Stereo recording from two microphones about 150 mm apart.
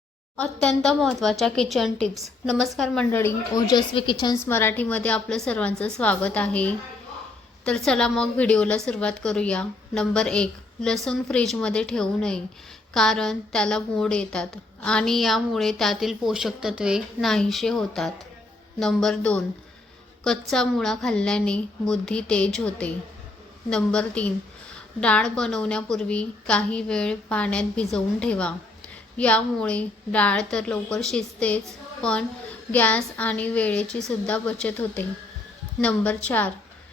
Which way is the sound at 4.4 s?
15° left (ahead or behind).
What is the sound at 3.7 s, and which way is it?
A woman's voice, 30° left (ahead or behind).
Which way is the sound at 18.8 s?
5° left (ahead or behind).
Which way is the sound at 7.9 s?
5° left (ahead or behind).